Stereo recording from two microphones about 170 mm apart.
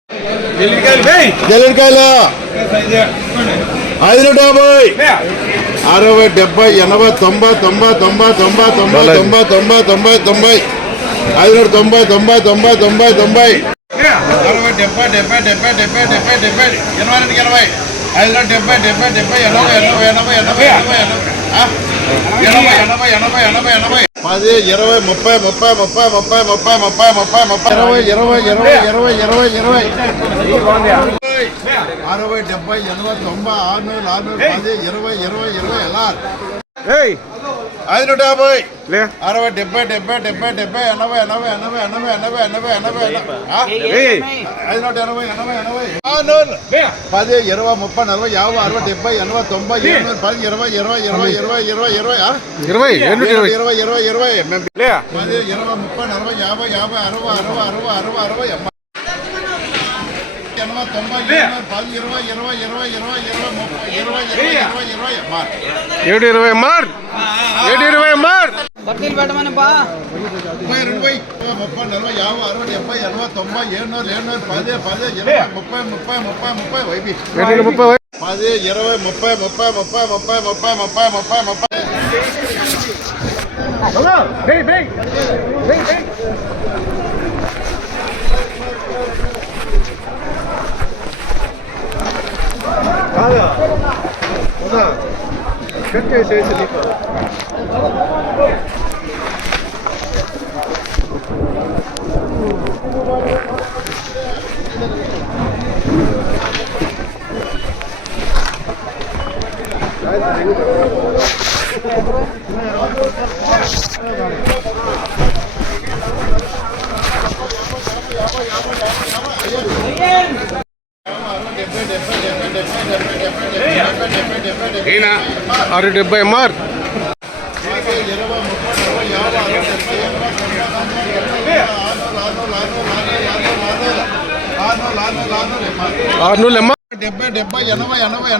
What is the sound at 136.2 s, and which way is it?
Speech, 10° left (ahead or behind).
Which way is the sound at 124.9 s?
90° right.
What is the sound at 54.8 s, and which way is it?
A man's voice, centre (ahead or behind).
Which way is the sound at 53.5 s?
25° right (ahead or behind).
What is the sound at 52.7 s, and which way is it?
Speech, centre (ahead or behind).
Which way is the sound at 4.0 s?
55° left (ahead or behind).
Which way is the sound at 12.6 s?
65° left (ahead or behind).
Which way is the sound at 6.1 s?
65° left (ahead or behind).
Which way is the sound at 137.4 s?
30° right (ahead or behind).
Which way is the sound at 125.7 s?
Centre (ahead or behind).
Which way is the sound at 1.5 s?
55° left (ahead or behind).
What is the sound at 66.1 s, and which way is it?
A man's voice, 5° right (ahead or behind).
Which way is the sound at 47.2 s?
20° right (ahead or behind).